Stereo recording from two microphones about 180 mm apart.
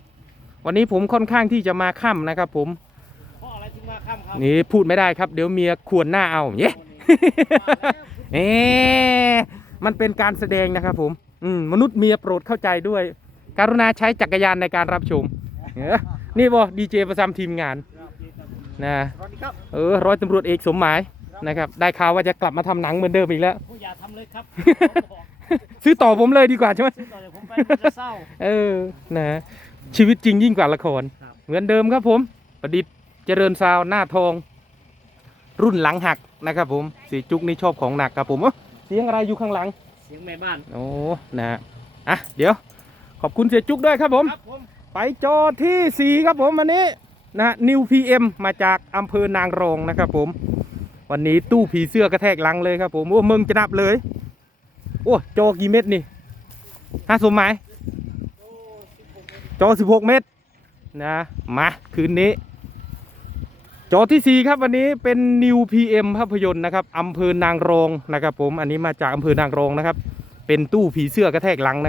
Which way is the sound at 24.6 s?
5° left (ahead or behind).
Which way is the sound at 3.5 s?
50° left (ahead or behind).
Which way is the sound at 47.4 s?
10° right (ahead or behind).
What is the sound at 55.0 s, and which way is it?
Speech, 10° right (ahead or behind).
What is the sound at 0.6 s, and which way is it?
Speech, 5° right (ahead or behind).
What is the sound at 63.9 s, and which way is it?
Speech, 10° right (ahead or behind).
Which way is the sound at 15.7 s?
15° right (ahead or behind).